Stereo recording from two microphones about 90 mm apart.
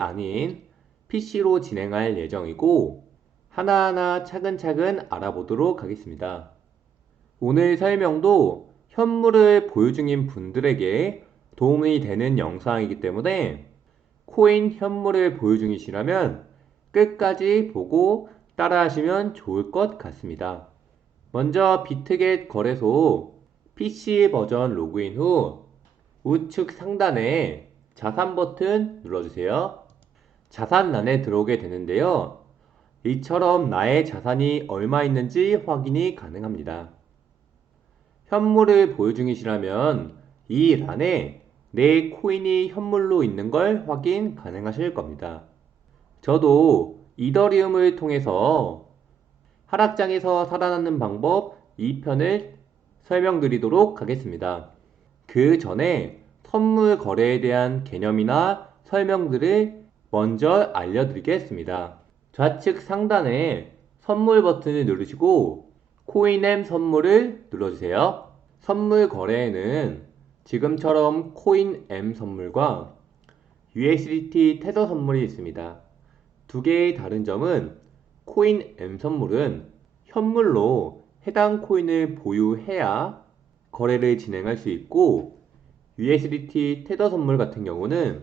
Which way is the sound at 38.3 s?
Centre (ahead or behind).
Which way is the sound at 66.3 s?
Centre (ahead or behind).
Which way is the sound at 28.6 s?
Centre (ahead or behind).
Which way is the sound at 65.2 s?
10° right (ahead or behind).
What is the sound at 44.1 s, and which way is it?
Speech, centre (ahead or behind).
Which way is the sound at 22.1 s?
Centre (ahead or behind).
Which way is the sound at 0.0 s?
Centre (ahead or behind).